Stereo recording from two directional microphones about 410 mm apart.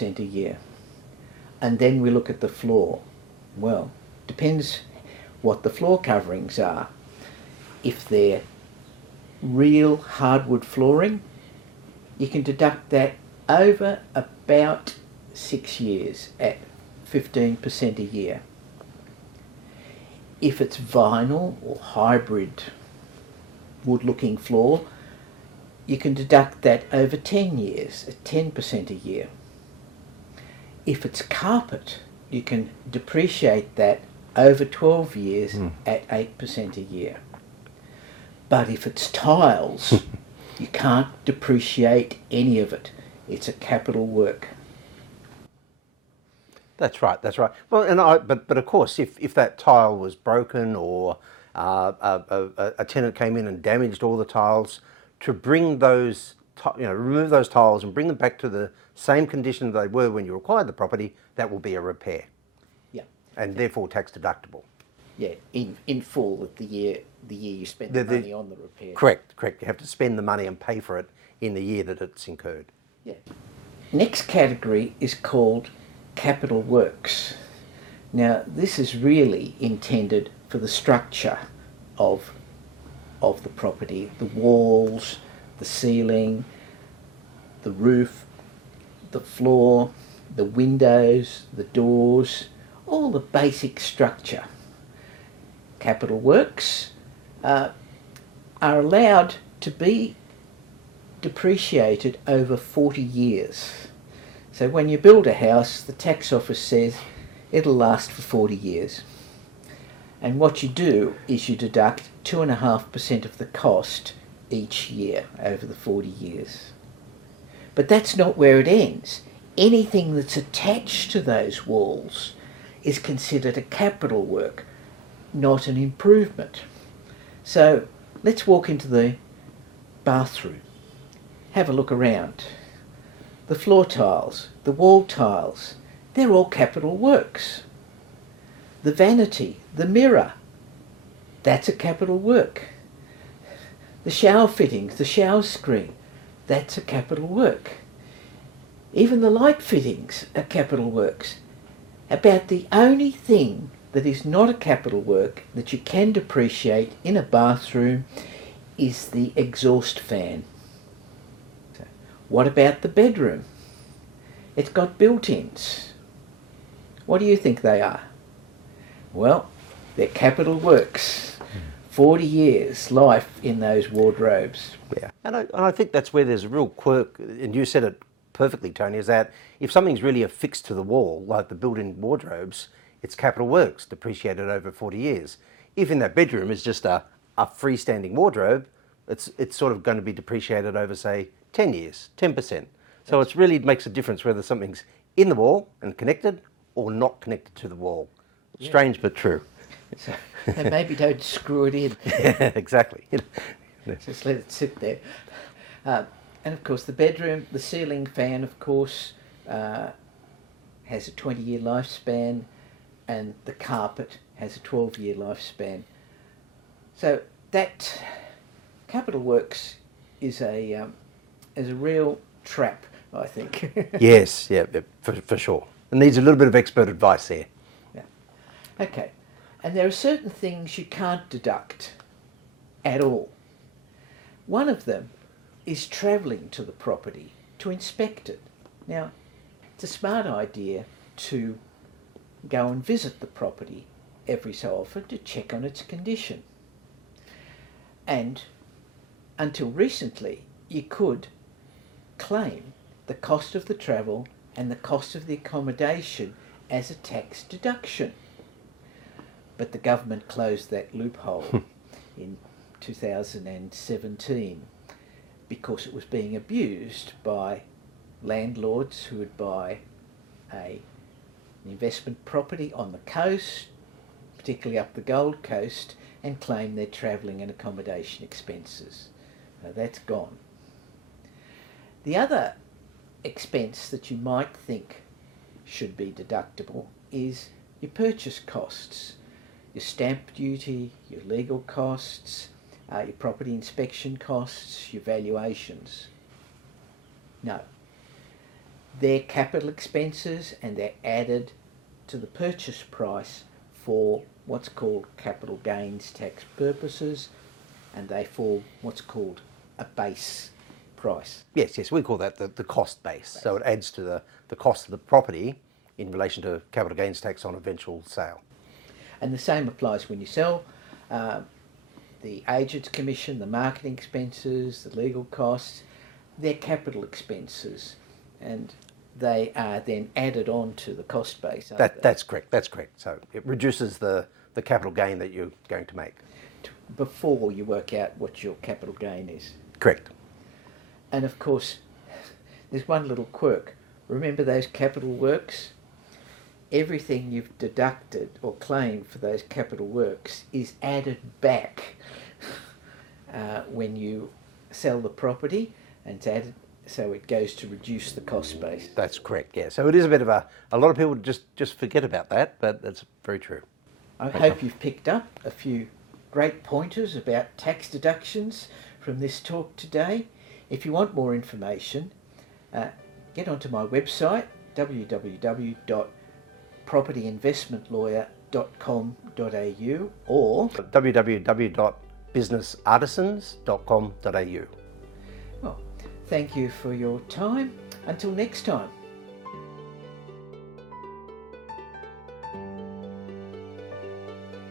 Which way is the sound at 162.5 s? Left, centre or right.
Centre.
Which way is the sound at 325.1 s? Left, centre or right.
Centre.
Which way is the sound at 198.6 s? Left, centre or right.
Centre.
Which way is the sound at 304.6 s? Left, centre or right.
Centre.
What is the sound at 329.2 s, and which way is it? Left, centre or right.
Speech, centre.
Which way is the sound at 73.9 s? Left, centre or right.
Centre.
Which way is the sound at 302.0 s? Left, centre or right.
Centre.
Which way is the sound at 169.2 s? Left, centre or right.
Centre.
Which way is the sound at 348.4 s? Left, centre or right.
Centre.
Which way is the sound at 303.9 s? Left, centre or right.
Centre.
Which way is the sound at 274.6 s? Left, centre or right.
Centre.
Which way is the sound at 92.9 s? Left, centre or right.
Centre.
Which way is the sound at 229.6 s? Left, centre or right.
Centre.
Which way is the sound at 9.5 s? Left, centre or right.
Centre.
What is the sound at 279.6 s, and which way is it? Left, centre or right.
Speech, centre.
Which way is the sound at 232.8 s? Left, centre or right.
Centre.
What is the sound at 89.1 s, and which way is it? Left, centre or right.
Speech, centre.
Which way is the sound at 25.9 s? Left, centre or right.
Centre.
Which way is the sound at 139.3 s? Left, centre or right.
Centre.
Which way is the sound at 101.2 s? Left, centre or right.
Centre.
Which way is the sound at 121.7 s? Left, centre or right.
Centre.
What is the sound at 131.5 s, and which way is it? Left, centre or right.
Speech, centre.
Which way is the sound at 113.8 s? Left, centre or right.
Centre.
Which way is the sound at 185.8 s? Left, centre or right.
Centre.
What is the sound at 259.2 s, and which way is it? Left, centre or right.
Speech, centre.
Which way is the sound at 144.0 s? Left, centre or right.
Centre.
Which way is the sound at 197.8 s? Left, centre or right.
Centre.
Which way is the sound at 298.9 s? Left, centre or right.
Centre.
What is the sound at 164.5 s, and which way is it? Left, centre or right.
Speech, centre.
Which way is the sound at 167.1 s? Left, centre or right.
Centre.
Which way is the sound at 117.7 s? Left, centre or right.
Centre.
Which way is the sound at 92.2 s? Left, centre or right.
Centre.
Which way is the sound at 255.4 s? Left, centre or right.
Centre.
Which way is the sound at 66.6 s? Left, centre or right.
Centre.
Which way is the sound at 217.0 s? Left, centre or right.
Centre.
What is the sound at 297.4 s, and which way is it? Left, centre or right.
Speech, centre.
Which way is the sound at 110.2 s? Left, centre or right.
Centre.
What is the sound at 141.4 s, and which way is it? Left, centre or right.
Speech, centre.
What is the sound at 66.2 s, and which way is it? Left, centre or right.
Speech, centre.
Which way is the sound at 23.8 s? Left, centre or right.
Centre.